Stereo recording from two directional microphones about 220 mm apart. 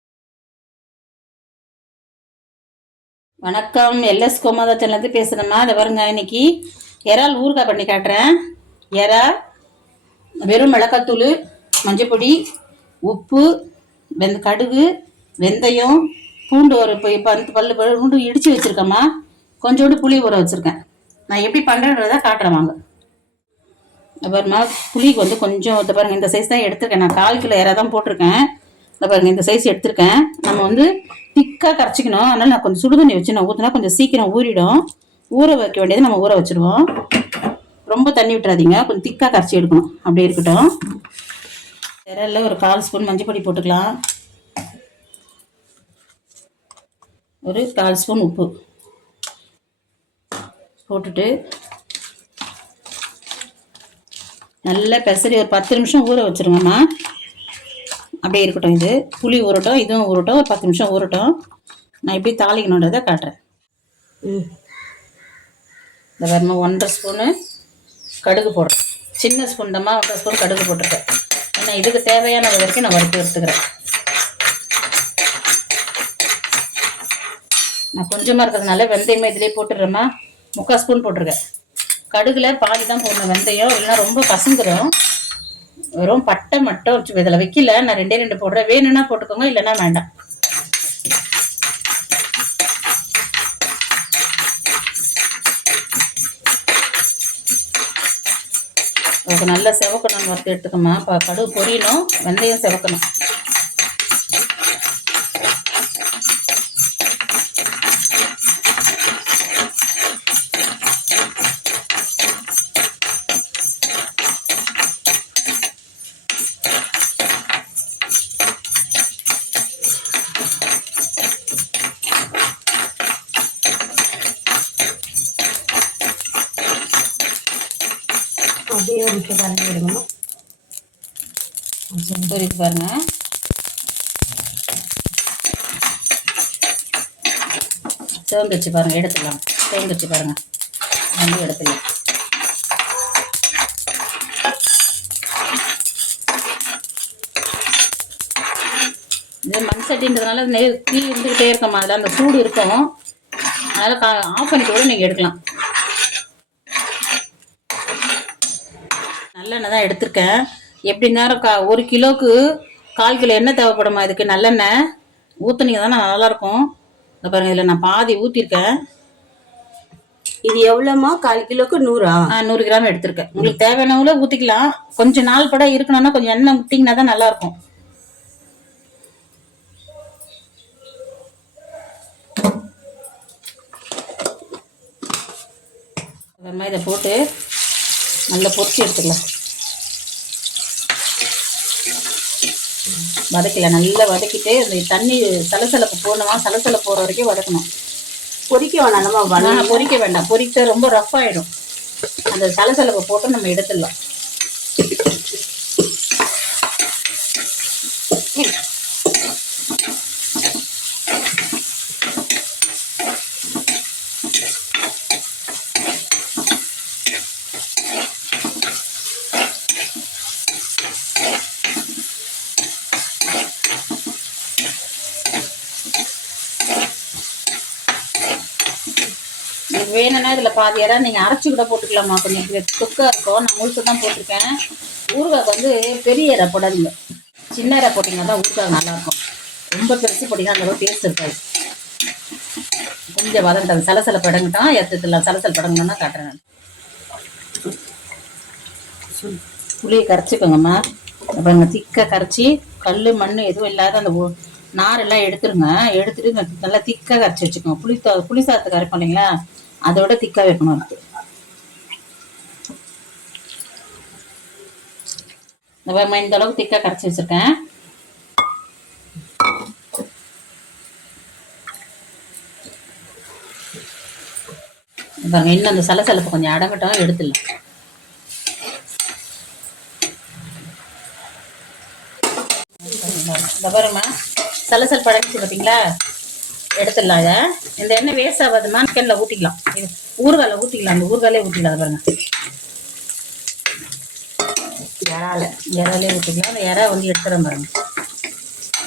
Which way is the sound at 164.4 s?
20° left (ahead or behind).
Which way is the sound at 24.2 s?
35° left (ahead or behind).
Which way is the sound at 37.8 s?
25° left (ahead or behind).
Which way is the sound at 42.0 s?
35° left (ahead or behind).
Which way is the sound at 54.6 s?
35° left (ahead or behind).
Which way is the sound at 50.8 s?
50° left (ahead or behind).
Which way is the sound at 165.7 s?
25° left (ahead or behind).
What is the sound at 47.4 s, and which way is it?
Speech, 45° left (ahead or behind).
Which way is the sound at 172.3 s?
15° left (ahead or behind).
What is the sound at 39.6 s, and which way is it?
Speech, 25° left (ahead or behind).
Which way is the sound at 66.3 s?
20° left (ahead or behind).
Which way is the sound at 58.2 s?
30° left (ahead or behind).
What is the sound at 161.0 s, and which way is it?
A woman's voice, 15° left (ahead or behind).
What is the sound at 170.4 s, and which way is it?
Speech, 10° right (ahead or behind).